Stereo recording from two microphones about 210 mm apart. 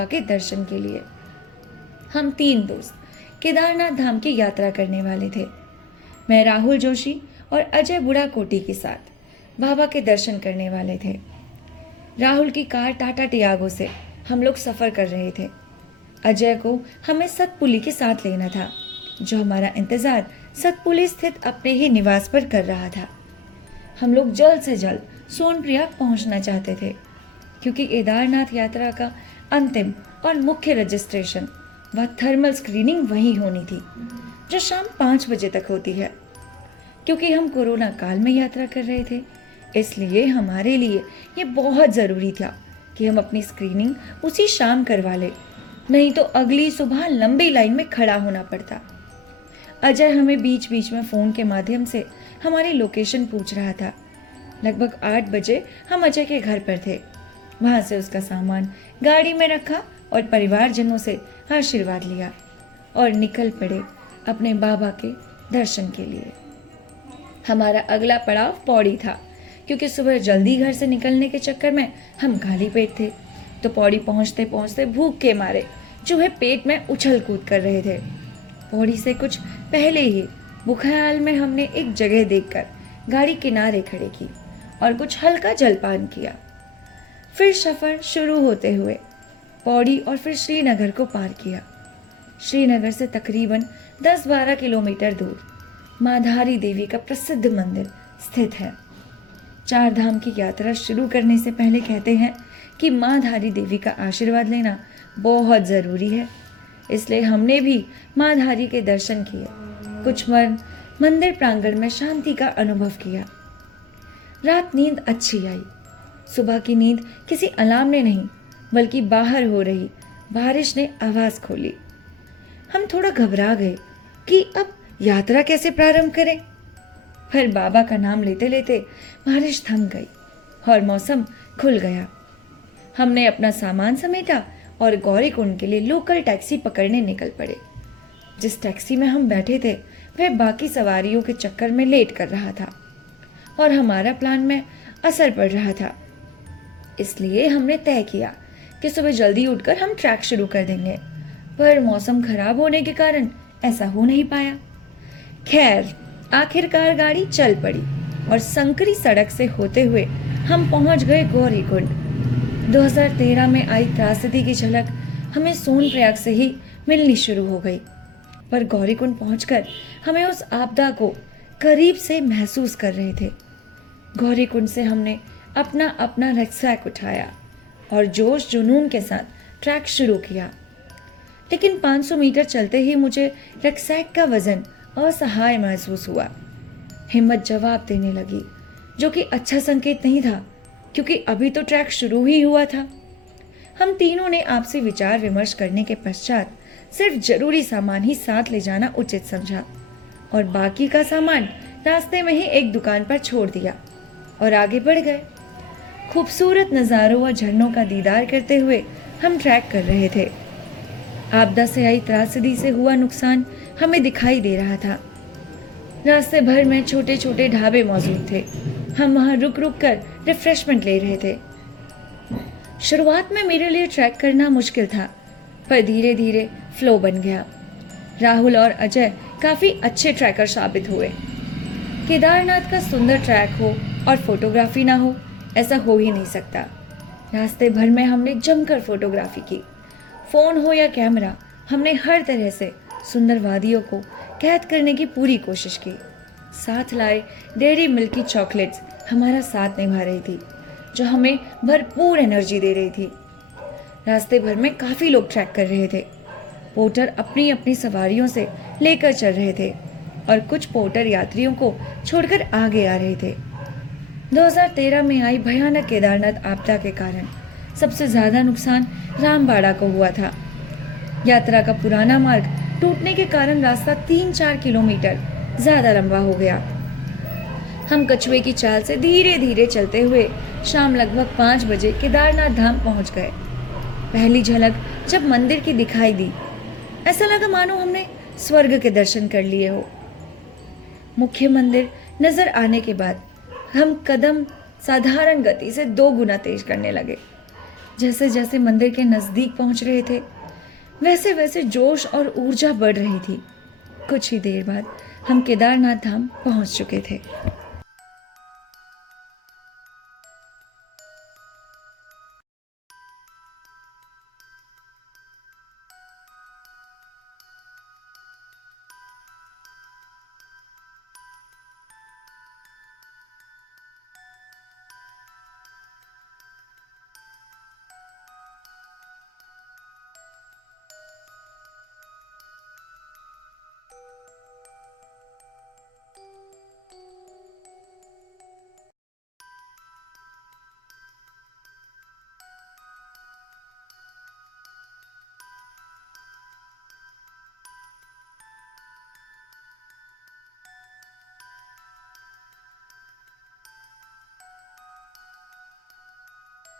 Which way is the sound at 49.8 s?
55° left (ahead or behind).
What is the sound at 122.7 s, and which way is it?
Speech, 50° left (ahead or behind).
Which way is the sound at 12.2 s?
50° left (ahead or behind).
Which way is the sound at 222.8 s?
55° left (ahead or behind).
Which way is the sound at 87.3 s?
55° left (ahead or behind).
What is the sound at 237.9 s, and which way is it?
A woman's voice, 50° left (ahead or behind).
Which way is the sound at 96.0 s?
50° left (ahead or behind).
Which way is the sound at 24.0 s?
50° left (ahead or behind).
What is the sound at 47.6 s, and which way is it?
A woman's voice, 50° left (ahead or behind).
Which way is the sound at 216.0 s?
50° left (ahead or behind).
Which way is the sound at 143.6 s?
50° left (ahead or behind).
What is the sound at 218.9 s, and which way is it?
A woman's voice, 55° left (ahead or behind).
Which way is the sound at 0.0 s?
55° left (ahead or behind).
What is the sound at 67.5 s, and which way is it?
A woman's voice, 50° left (ahead or behind).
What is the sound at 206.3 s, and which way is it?
A woman's voice, 55° left (ahead or behind).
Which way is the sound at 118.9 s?
55° left (ahead or behind).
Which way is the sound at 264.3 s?
50° left (ahead or behind).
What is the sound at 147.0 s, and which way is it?
A woman's voice, 50° left (ahead or behind).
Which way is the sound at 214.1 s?
50° left (ahead or behind).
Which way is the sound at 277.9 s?
50° left (ahead or behind).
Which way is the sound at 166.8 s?
55° left (ahead or behind).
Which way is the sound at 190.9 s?
55° left (ahead or behind).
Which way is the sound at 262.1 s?
50° left (ahead or behind).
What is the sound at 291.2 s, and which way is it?
A woman's voice, 55° left (ahead or behind).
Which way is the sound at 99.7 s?
50° left (ahead or behind).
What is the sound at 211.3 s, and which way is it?
A woman's voice, 50° left (ahead or behind).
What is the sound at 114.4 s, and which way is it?
A woman's voice, 50° left (ahead or behind).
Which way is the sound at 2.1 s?
50° left (ahead or behind).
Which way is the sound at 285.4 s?
50° left (ahead or behind).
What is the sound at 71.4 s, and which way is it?
A woman's voice, 55° left (ahead or behind).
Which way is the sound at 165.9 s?
50° left (ahead or behind).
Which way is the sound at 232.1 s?
50° left (ahead or behind).